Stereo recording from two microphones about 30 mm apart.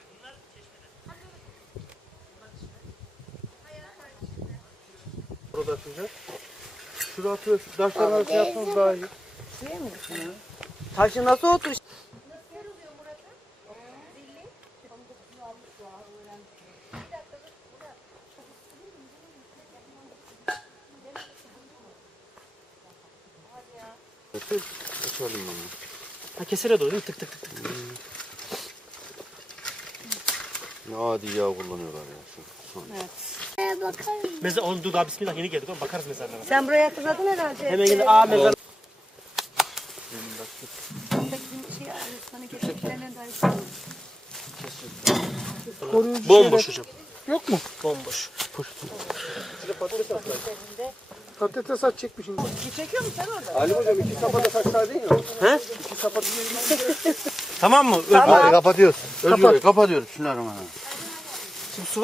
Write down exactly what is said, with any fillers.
Bunlar çeşmede. Burada atacak. Şurada atıyorsun. Taşların arasına yapsanız daha iyi. Şuraya mı? Hı. Taşı nasıl otur? Nasıl yarılıyor Murat'ın? Zilli. Tam dokusunu almış bu ağır öğrenci. Bir dakika dur Murat. Hadi ya. Açalım onu. Ha kesere doğru değil mi? Tık tık tık tık. Hmm. Ne adi yağ kullanıyorlar ya. Şu, evet. Bakarız. Mezar onu dur daha bismillah yeni geldik ama bakarız mezarlara. Sen buraya hatırladın herhalde. Hemen gidip aa mezar. Bomboş hocam. Yok mu? Bomboş. Patates saç çekmişim. Çekiyor musun sen orada? Ali hocam iki safhada saçlar değil mi? He? İki safhada değil mi? Tamam mı? Tamam. Hadi kapatıyoruz. Kapat. Kapatıyoruz. Bismillahirrahmanirrahim. Şimdi su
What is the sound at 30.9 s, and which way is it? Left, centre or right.
Speech, right.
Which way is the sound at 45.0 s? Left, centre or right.
Centre.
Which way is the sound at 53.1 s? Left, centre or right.
Centre.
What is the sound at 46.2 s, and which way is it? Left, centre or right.
Speech, centre.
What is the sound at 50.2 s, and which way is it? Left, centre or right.
Speech, left.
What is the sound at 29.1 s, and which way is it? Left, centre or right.
Patter, left.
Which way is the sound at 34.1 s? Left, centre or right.
Right.